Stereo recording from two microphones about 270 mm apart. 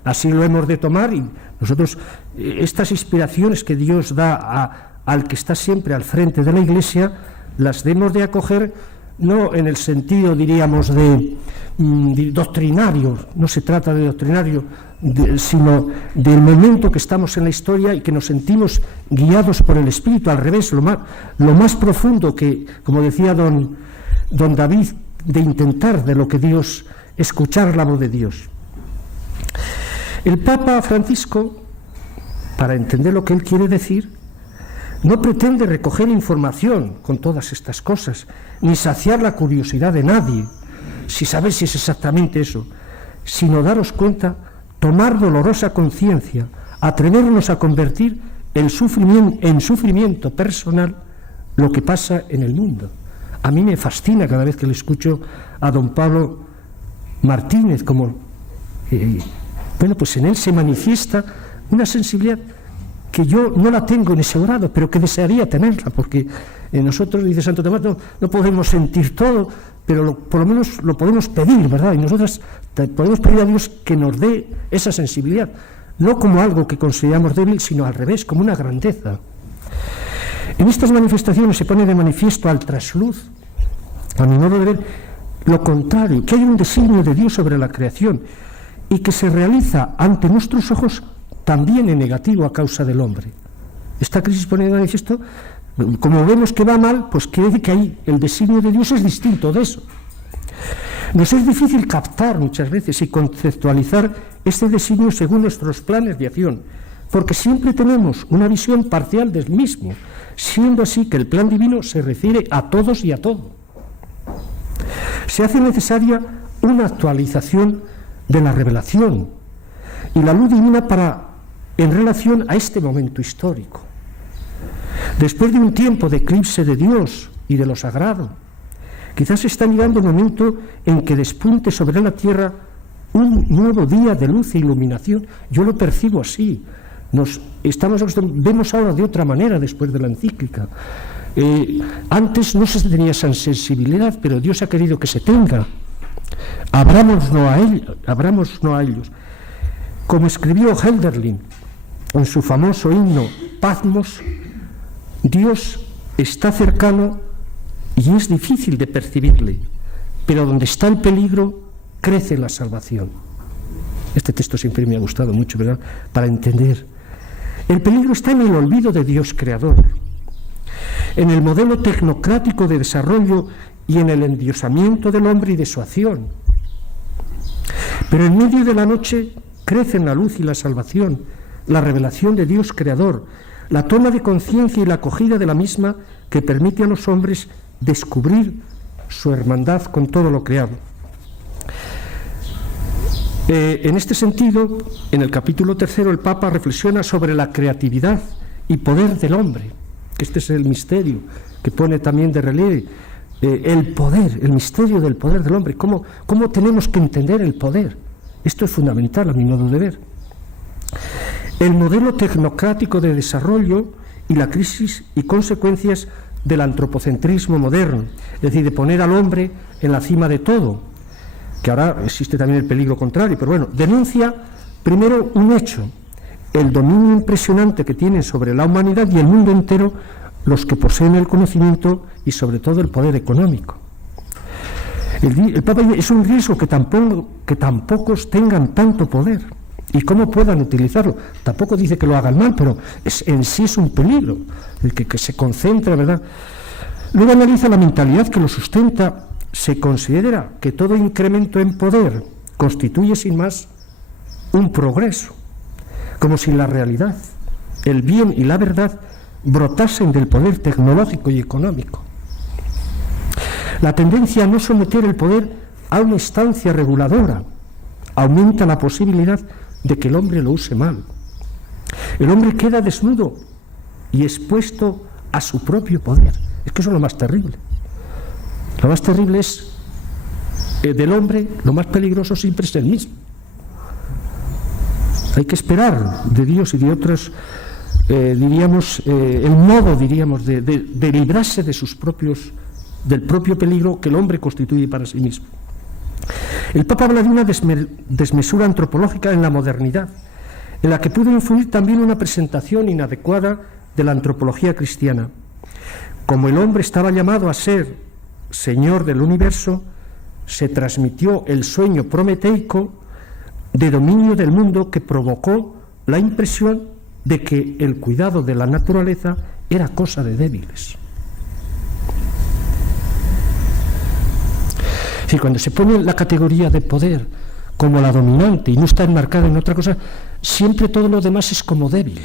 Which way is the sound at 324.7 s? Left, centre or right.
Centre.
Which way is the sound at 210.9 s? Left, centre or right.
Centre.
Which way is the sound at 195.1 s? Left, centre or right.
Centre.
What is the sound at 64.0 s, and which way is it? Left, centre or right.
A man's voice, left.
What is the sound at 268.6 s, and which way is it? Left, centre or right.
Speech, centre.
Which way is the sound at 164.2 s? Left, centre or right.
Centre.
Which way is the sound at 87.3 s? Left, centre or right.
Centre.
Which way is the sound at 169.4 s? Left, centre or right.
Centre.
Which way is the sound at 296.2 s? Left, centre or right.
Centre.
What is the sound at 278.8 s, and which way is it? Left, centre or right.
Speech, left.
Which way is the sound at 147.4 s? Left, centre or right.
Left.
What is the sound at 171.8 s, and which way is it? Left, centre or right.
A man's voice, centre.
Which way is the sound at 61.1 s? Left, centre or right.
Centre.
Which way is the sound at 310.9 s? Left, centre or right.
Left.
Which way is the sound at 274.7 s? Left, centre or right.
Left.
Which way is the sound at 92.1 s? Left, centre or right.
Left.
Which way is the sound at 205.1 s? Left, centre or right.
Centre.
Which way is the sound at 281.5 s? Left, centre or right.
Centre.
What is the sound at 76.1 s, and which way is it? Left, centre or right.
Speech, centre.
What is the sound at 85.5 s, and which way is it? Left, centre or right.
Speech, centre.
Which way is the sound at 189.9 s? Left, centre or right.
Left.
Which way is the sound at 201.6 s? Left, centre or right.
Centre.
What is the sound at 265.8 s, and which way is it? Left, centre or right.
Speech, left.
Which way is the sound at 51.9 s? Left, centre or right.
Left.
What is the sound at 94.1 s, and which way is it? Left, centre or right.
Speech, centre.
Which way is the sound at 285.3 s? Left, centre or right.
Centre.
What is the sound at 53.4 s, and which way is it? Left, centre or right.
A man's voice, centre.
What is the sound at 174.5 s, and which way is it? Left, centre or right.
A man's voice, centre.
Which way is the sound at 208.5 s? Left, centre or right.
Centre.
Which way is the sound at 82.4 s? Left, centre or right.
Centre.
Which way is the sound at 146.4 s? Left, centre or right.
Centre.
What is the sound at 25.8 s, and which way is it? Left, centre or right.
Speech, centre.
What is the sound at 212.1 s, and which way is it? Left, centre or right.
A man's voice, centre.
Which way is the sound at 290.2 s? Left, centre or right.
Left.